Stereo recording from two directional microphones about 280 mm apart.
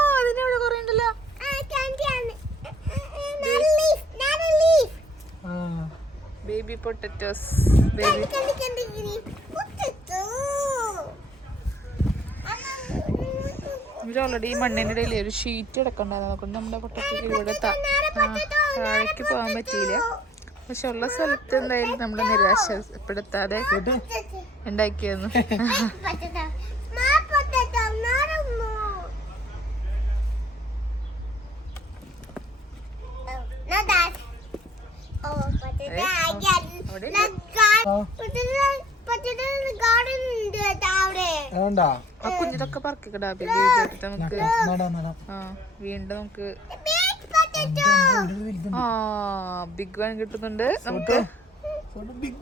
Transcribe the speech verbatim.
അതിന്റെ ഇവിടെ കുറെ ഉണ്ടല്ലോ. Baby potatoes. ബേബി ഓൾറെഡി ഈ മണ്ണിൻ്റെ ഇടയിൽ ഒരു ഷീറ്റ് കിടക്കണ്ടായിരുന്നു. അതുകൊണ്ട് നമ്മുടെ പൊട്ടറ്റോക്ക് ഇവിടെ താഴേക്ക് പോകാൻ പറ്റിയില്ല. പക്ഷെ ഉള്ള സ്ഥലത്ത് എന്തായാലും നമ്മളെ നിരാശപ്പെടുത്താതെ ഉണ്ടാക്കിയെന്ന്. കുഞ്ഞിതൊക്കെ പറക്കിക്കടാ നമുക്ക് വീണ്ടും നമുക്ക് ആ ബിഗ് വൺ കിട്ടുന്നുണ്ട് നമുക്ക്.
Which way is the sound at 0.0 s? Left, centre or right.
Centre.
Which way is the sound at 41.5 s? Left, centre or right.
Left.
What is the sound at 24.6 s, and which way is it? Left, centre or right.
A child's voice, centre.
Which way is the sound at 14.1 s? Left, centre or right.
Centre.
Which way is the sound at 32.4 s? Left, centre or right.
Centre.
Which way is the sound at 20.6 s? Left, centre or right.
Centre.